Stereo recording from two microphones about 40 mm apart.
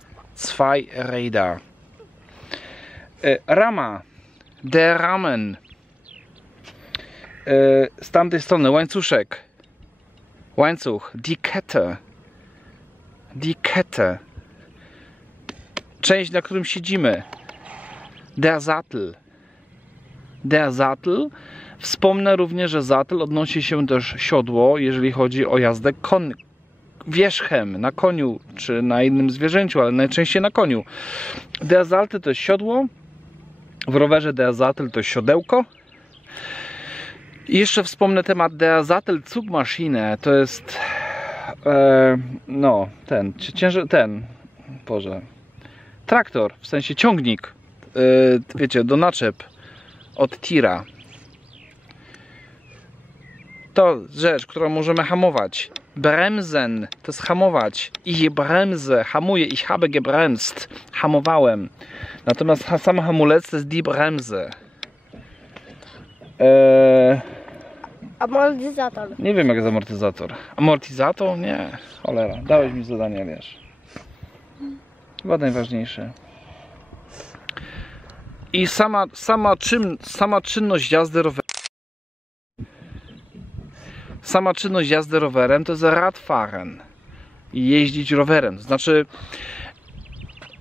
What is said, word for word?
zwei Räder. Äh, rama, der Rahmen. Yy, z tamtej strony łańcuszek, łańcuch, die Kette, die Kette, część, na którym siedzimy, der Sattel, der Sattel. Wspomnę również, że Sattel odnosi się też siodło, jeżeli chodzi o jazdę kon wierzchem, na koniu, czy na innym zwierzęciu, ale najczęściej na koniu. Der Sattel to jest siodło, w rowerze der Sattel to jest siodełko. I jeszcze wspomnę temat der Sattelzugmaschine, to jest e, no ten, ciężar, ten, Boże, traktor, w sensie ciągnik, e, wiecie, do naczep od tira. To rzecz, którą możemy hamować. Bremsen, to jest hamować. Ich bremse, hamuję, ich habe gebremst, hamowałem. Natomiast sam hamulec to jest die Bremse. Eee, amortyzator. Nie wiem, jak jest amortyzator. Amortyzator? Nie. Cholera, dałeś mi zadanie, wiesz. Chyba najważniejsze. I sama, sama, czym, sama czynność jazdy rowerem. Sama czynność jazdy rowerem to jest Radfahren. I jeździć rowerem. To znaczy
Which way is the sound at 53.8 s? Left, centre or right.
Centre.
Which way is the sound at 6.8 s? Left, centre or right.
Centre.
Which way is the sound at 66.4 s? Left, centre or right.
Centre.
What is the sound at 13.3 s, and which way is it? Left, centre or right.
Speech, left.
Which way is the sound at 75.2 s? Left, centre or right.
Centre.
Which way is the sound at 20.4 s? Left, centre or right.
Centre.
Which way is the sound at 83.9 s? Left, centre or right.
Centre.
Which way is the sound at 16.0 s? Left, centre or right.
Left.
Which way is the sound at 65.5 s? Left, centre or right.
Centre.